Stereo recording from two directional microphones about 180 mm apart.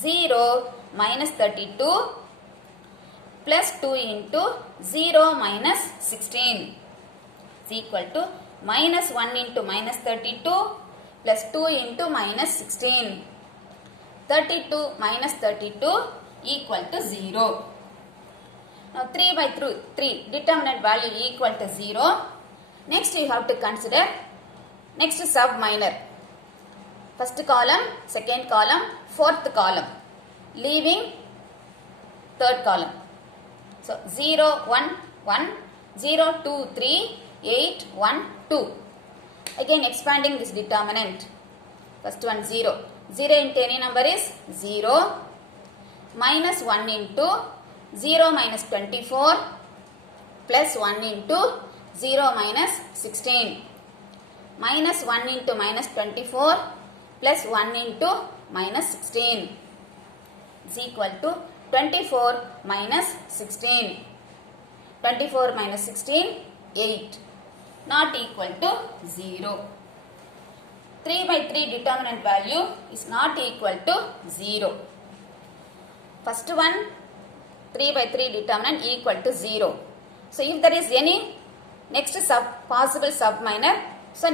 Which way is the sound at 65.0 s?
20° left (ahead or behind).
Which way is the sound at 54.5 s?
20° left (ahead or behind).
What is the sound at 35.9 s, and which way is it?
A woman's voice, 25° left (ahead or behind).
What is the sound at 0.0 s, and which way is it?
A woman's voice, 25° left (ahead or behind).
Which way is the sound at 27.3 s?
20° left (ahead or behind).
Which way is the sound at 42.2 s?
20° left (ahead or behind).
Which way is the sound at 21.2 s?
25° left (ahead or behind).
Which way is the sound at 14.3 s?
20° left (ahead or behind).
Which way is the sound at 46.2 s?
20° left (ahead or behind).